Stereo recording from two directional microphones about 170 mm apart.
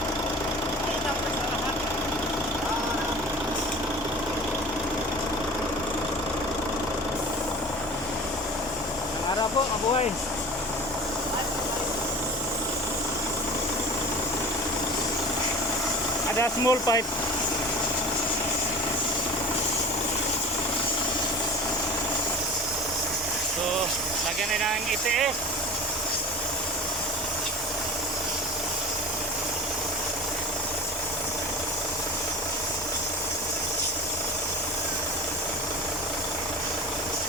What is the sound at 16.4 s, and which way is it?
Speech, 20° left (ahead or behind).